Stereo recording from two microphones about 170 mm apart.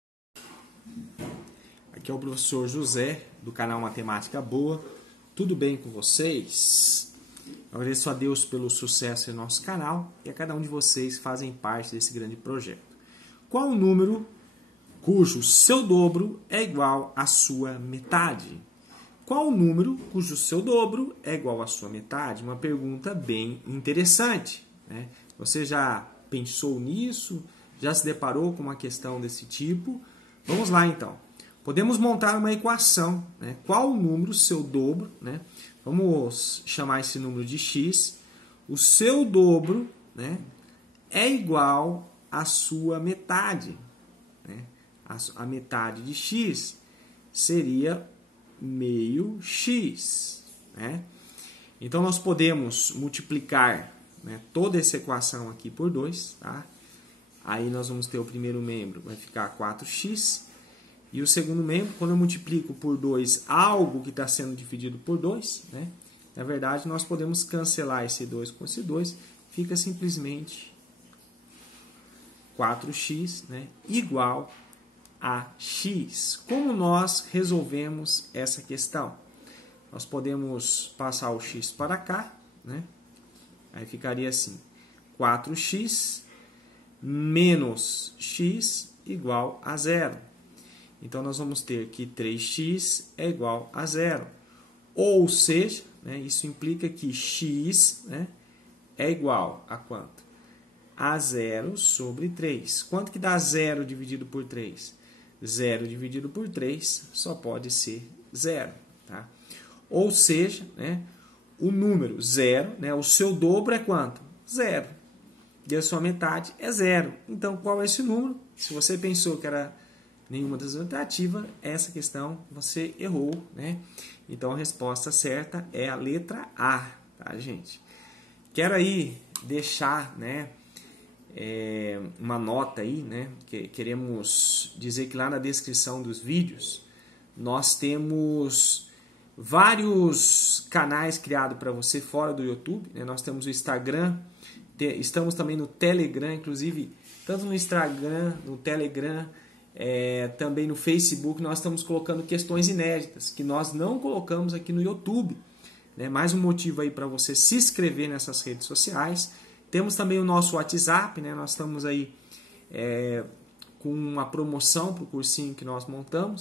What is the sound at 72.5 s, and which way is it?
Speech, 20° left (ahead or behind).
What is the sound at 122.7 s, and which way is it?
Speech, 10° left (ahead or behind).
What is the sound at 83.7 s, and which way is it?
Speech, 20° left (ahead or behind).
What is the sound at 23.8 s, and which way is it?
Speech, 20° left (ahead or behind).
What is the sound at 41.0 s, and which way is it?
Speech, 20° left (ahead or behind).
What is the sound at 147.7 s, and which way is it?
Speech, 15° left (ahead or behind).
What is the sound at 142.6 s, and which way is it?
Speech, 20° left (ahead or behind).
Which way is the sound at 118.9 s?
20° left (ahead or behind).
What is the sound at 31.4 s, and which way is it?
Speech, 20° left (ahead or behind).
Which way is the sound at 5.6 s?
25° left (ahead or behind).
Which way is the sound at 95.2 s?
20° left (ahead or behind).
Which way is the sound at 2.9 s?
15° left (ahead or behind).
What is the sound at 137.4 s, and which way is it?
Speech, 20° left (ahead or behind).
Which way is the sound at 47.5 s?
20° left (ahead or behind).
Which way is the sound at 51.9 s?
20° left (ahead or behind).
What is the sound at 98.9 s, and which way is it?
Speech, 25° left (ahead or behind).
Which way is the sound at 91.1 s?
25° left (ahead or behind).